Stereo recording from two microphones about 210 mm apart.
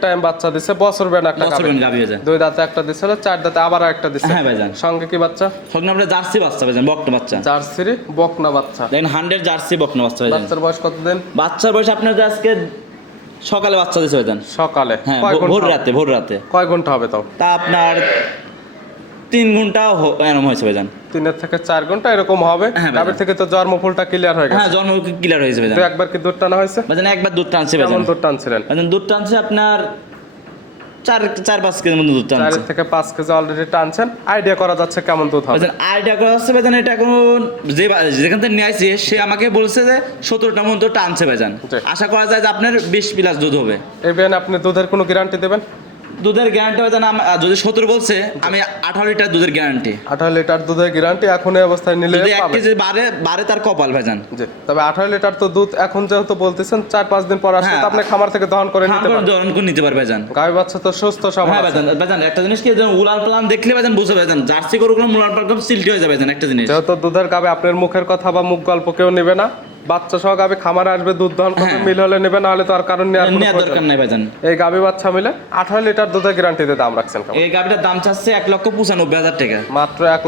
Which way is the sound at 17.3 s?
40° right (ahead or behind).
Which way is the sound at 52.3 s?
55° right (ahead or behind).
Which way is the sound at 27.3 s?
35° right (ahead or behind).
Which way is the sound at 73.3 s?
55° right (ahead or behind).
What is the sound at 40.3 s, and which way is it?
A man's voice, 50° right (ahead or behind).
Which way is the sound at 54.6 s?
20° left (ahead or behind).